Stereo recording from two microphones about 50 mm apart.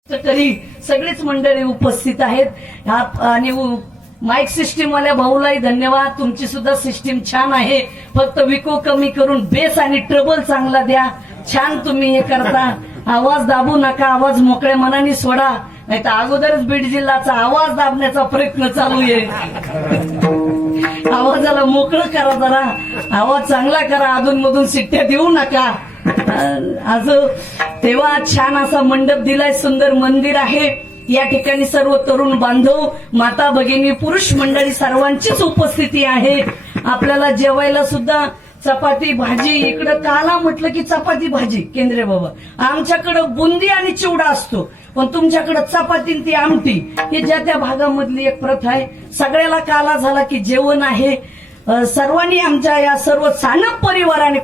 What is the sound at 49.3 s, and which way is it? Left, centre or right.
Speech, left.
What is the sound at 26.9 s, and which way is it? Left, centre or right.
A man's voice, left.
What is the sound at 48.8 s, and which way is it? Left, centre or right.
A woman's voice, left.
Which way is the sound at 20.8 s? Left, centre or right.
Left.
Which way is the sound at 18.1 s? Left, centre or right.
Left.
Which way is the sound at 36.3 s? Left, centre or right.
Left.